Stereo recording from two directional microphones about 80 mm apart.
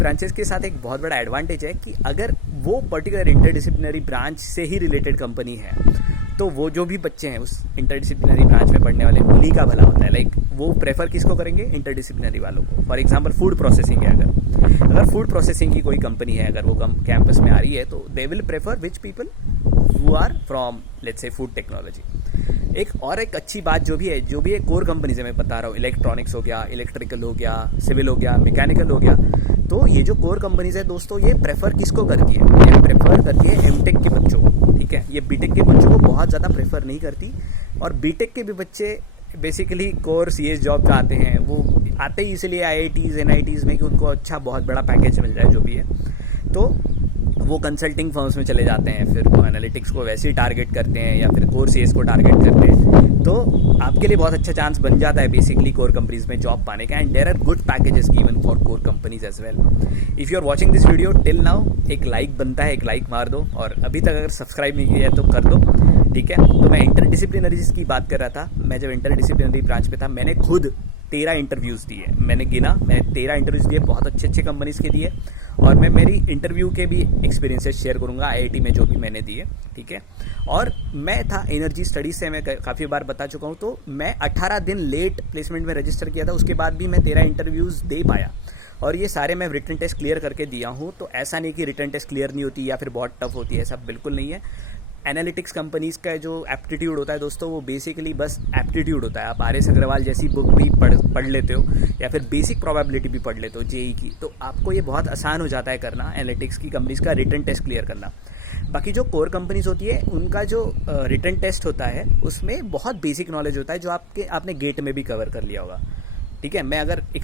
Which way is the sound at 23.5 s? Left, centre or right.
Right.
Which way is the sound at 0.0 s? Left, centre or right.
Right.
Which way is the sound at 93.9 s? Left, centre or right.
Right.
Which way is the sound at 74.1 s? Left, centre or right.
Right.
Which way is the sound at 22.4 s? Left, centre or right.
Right.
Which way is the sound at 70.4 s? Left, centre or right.
Right.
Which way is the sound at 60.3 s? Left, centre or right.
Right.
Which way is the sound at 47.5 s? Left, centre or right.
Right.